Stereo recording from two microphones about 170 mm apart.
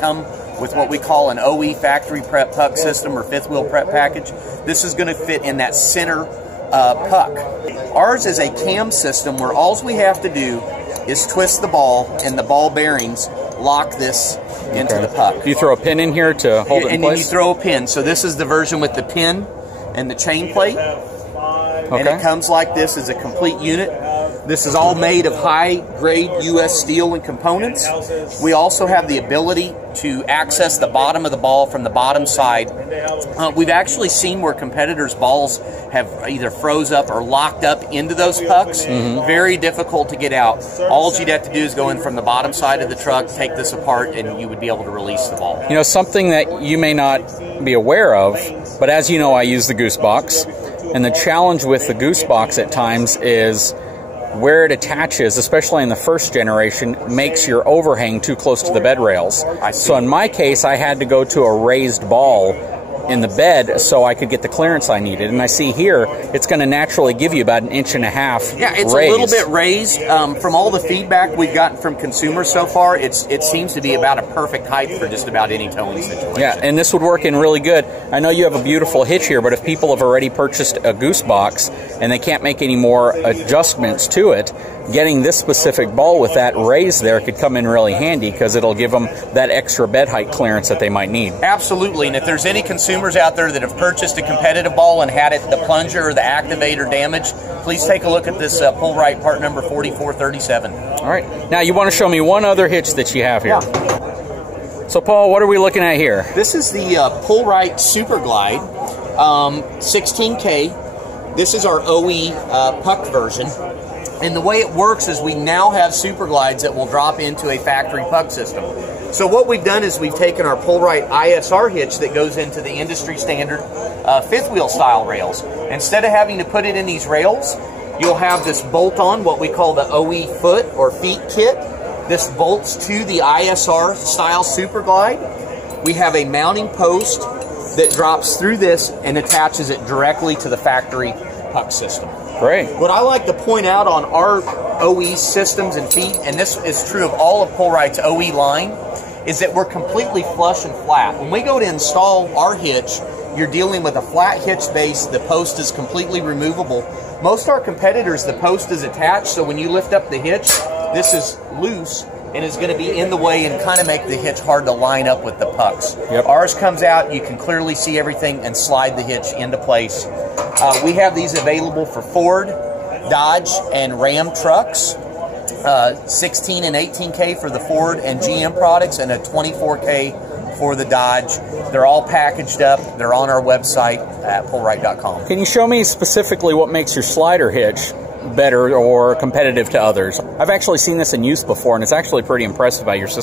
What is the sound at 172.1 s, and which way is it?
Speech, centre (ahead or behind).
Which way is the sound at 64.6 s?
10° right (ahead or behind).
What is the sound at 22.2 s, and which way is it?
Speech, 15° left (ahead or behind).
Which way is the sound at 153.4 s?
15° left (ahead or behind).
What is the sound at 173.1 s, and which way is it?
Speech, 25° left (ahead or behind).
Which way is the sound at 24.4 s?
10° right (ahead or behind).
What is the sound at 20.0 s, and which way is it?
A man's voice, 15° left (ahead or behind).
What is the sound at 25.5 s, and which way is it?
Speech, 10° left (ahead or behind).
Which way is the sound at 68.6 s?
10° left (ahead or behind).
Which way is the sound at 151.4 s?
10° left (ahead or behind).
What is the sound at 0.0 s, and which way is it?
A man's voice, 15° left (ahead or behind).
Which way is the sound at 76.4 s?
5° right (ahead or behind).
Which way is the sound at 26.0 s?
30° left (ahead or behind).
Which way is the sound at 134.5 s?
15° left (ahead or behind).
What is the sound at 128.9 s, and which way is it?
Speech, 10° left (ahead or behind).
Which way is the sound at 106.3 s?
15° left (ahead or behind).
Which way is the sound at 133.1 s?
30° left (ahead or behind).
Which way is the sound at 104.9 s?
10° left (ahead or behind).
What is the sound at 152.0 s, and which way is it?
Speech, 35° left (ahead or behind).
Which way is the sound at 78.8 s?
Centre (ahead or behind).